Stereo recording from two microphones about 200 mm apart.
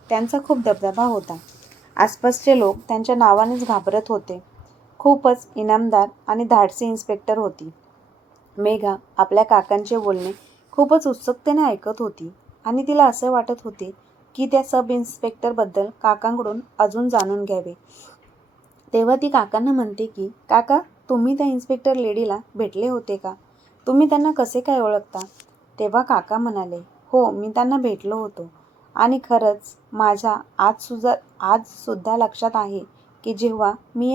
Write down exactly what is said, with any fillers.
त्यांचा खूप दबदबा होता. आसपासचे लोक त्यांच्या नावानेच घाबरत होते. खूपच इनामदार आणि धाडसी इन्स्पेक्टर होती. मेघा आपल्या काकांचे बोलणे खूपच उत्सुकतेने ऐकत होती आणि तिला असे वाटत होते की त्या सब इन्स्पेक्टरबद्दल काकांकडून अजून जाणून घ्यावे. तेव्हा ती काकांना म्हणते की काका, तुम्ही त्या इन्स्पेक्टर लेडीला भेटले होते का? तुम्ही त्यांना कसे काय ओळखता? तेव्हा काका म्हणाले, हो, मी त्यांना भेटलो होतो आणि खरंच माझ्या आज सुद्धा आज सुद्धा लक्षात आहे की जेव्हा मी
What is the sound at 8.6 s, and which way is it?
A woman's voice, 5° left (ahead or behind).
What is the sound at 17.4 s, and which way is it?
A woman's voice, 10° left (ahead or behind).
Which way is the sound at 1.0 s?
Centre (ahead or behind).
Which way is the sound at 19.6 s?
15° right (ahead or behind).